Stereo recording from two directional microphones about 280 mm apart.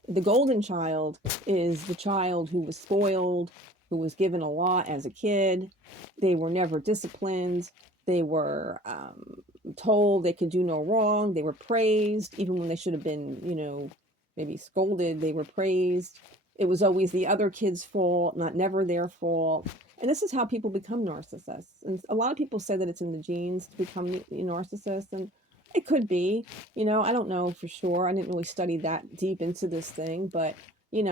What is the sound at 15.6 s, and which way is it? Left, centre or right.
Speech, right.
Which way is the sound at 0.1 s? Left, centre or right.
Right.